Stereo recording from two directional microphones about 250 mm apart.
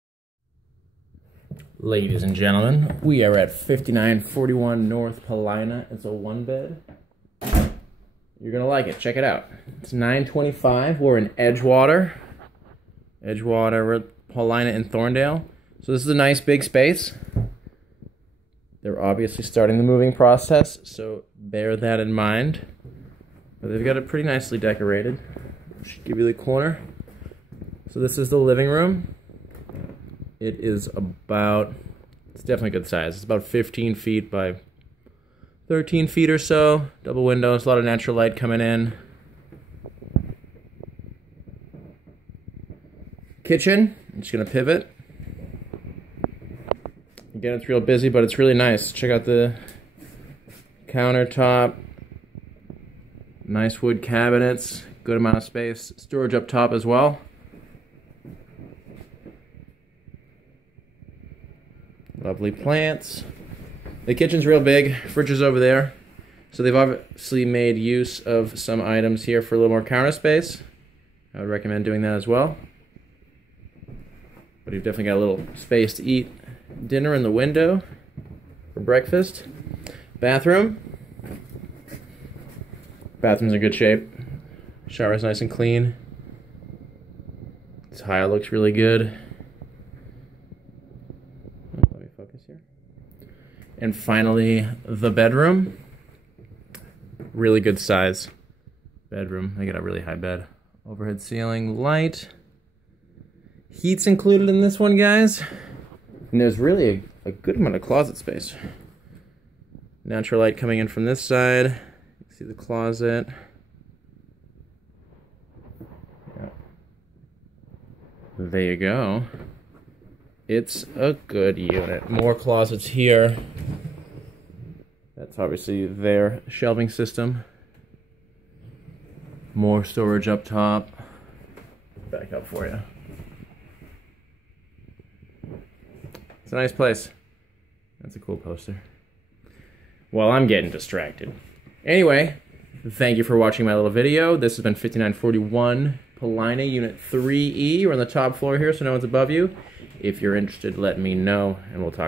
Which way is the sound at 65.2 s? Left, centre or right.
Centre.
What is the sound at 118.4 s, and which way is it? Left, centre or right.
Speech, centre.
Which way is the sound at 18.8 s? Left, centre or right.
Centre.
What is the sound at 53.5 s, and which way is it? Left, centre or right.
Speech, centre.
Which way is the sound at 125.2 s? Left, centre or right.
Centre.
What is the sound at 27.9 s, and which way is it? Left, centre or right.
Speech, centre.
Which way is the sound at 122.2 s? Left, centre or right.
Centre.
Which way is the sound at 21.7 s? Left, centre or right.
Centre.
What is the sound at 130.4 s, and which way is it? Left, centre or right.
Speech, centre.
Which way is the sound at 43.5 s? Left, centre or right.
Centre.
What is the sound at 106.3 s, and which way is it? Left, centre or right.
Speech, centre.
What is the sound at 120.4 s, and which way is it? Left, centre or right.
Speech, centre.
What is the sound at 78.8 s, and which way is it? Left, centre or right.
Speech, centre.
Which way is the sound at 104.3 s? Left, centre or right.
Centre.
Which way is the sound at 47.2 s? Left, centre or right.
Centre.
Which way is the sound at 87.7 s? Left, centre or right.
Centre.